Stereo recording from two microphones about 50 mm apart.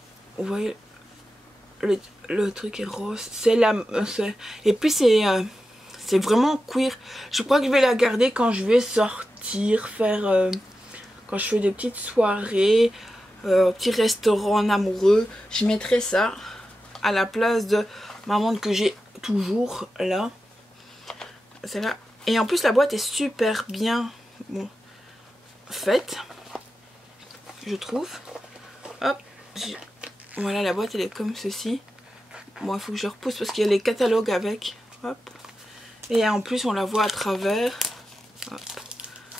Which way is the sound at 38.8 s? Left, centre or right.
Right.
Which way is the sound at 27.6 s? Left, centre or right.
Centre.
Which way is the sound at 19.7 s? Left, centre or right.
Centre.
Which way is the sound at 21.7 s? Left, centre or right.
Centre.